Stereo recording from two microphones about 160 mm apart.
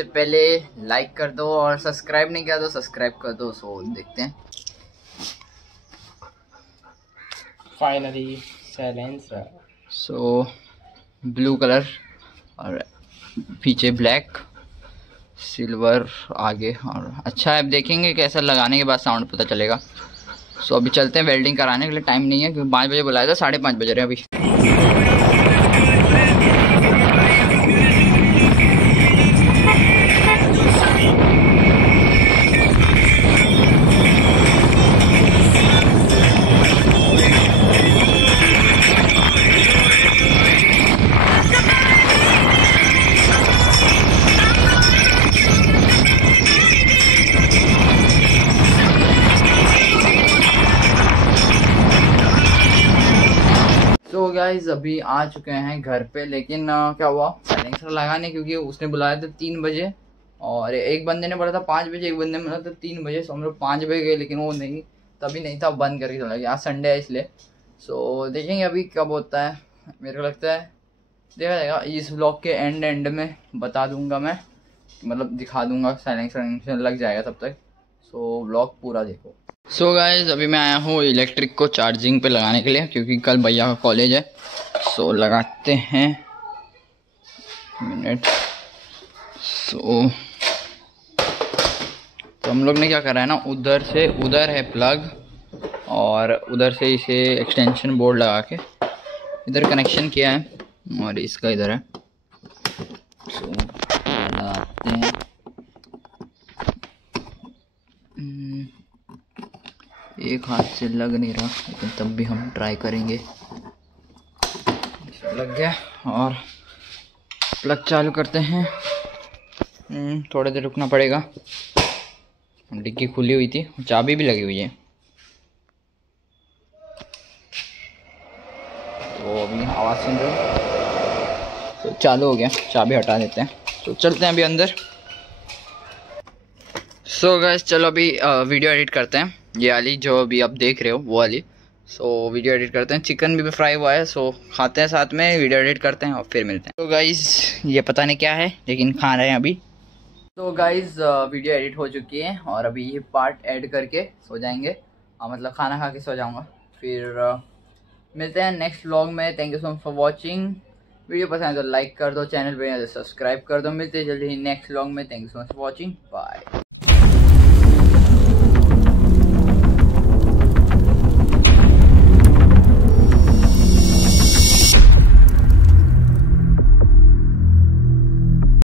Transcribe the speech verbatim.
पहले लाइक कर दो और सब्सक्राइब नहीं किया तो सब्सक्राइब कर दो। सो देखते हैं। Finally silencer. सो ब्लू कलर और पीछे ब्लैक, सिल्वर आगे, और अच्छा है। अब देखेंगे कैसा लगाने के बाद साउंड पता चलेगा। सो अभी चलते हैं वेल्डिंग कराने के लिए। टाइम नहीं है क्योंकि पाँच बजे बुलाया था, साढ़े पाँच बज रहे हैं अभी। तो गाइज अभी आ चुके हैं घर पे, लेकिन आ, क्या हुआ साइलेंसर लगाने, क्योंकि उसने बुलाया था तीन बजे और एक बंदे ने बोला था पाँच बजे, एक बंदे ने बोला था तीन बजे। सो हम लोग पाँच बजे गए, लेकिन वो नहीं तभी नहीं था, बंद करके चला गया। आज संडे है इसलिए। सो देखेंगे अभी कब होता है। मेरे को लगता है देखा जाएगा। इस ब्लॉग के एंड एंड में बता दूंगा मैं, मतलब दिखा दूंगा साइलेंसर लग जाएगा तब तक। सो ब्लॉग पूरा देखो। सो so गाइज अभी मैं आया हूँ इलेक्ट्रिक को चार्जिंग पे लगाने के लिए, क्योंकि कल भैया का कॉलेज है। सो so, लगाते हैं मिनट। सो so, तो हम लोग ने क्या करा है ना, उधर से उधर है प्लग और उधर से इसे एक्सटेंशन बोर्ड लगा के इधर कनेक्शन किया है और इसका इधर है। सो so, लगाते हैं। एक हाथ से लग नहीं रहा, लेकिन तब भी हम ट्राई करेंगे। लग गया और प्लग चालू करते हैं। थोड़ी देर रुकना पड़ेगा। डिक्की खुली हुई थी, चाबी भी लगी हुई है। तो अभी आवाज़ सुन रहे हो, तो चालू हो गया। चाबी हटा देते हैं। तो चलते हैं अभी अंदर। सो so गाइस चलो अभी वीडियो एडिट करते हैं। ये वाली जो अभी आप देख रहे हो वो वाली। सो so, वीडियो एडिट करते हैं। चिकन भी फ्राई हुआ है, सो so, खाते हैं साथ में, वीडियो एडिट करते हैं और फिर मिलते हैं। तो गाइस ये पता नहीं क्या है, लेकिन खा रहे हैं अभी। तो गाइस वीडियो एडिट हो चुकी है और अभी ये पार्ट ऐड करके सो जाएंगे, और मतलब खाना खा के सो जाऊँगा। फिर uh, मिलते हैं नेक्स्ट व्लॉग में। Thank you so much for watching. Video पसंद है तो लाइक कर दो, चैनल पर सब्सक्राइब कर दो। मिलते हैं जल्दी ही नेक्स्ट व्लॉग में। Thank you so much for watching. Bye.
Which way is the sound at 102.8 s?
15° left (ahead or behind).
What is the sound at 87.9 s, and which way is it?
Speech, 15° left (ahead or behind).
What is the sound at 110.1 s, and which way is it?
Speech, centre (ahead or behind).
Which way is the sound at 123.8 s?
5° left (ahead or behind).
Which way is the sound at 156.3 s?
15° left (ahead or behind).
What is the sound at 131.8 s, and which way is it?
Speech, 15° left (ahead or behind).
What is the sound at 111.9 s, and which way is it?
Speech, 20° left (ahead or behind).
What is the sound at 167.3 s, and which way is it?
Music, centre (ahead or behind).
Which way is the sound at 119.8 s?
10° left (ahead or behind).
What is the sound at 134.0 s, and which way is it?
Speech, 5° left (ahead or behind).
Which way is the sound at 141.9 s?
10° right (ahead or behind).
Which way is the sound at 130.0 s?
15° left (ahead or behind).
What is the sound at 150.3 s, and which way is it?
Speech, 15° left (ahead or behind).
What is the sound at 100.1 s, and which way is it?
A man's voice, 10° left (ahead or behind).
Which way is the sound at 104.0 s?
25° right (ahead or behind).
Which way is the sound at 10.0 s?
10° left (ahead or behind).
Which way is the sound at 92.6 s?
15° left (ahead or behind).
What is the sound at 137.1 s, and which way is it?
Speech, centre (ahead or behind).